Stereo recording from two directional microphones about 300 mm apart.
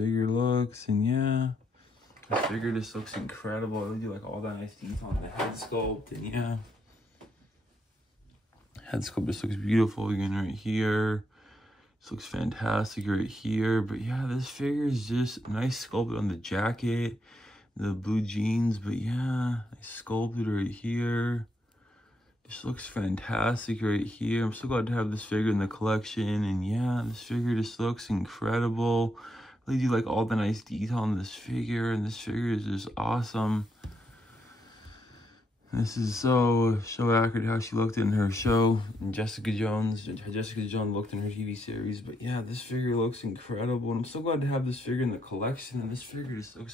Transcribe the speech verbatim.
bigger looks, and yeah, I figured this looks incredible. I do like all that nice detail on the head sculpt, and yeah, head sculpt just looks beautiful again right here. This looks fantastic right here. But yeah, this figure is just nice sculpted on the jacket, the blue jeans, but yeah, nice sculpted right here. This looks fantastic right here. I'm so glad to have this figure in the collection, and yeah, this figure just looks incredible. I really do like all the nice detail on this figure, and this figure is just awesome. This is so, so accurate how she looked in her show, and Jessica Jones, Jessica Jones looked in her T V series. But yeah, this figure looks incredible, and I'm so glad to have this figure in the collection, and this figure just looks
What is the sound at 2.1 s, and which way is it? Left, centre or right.
Speech, centre.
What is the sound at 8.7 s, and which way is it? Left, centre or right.
Speech, centre.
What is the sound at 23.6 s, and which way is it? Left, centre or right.
Speech, centre.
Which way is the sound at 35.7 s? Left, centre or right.
Centre.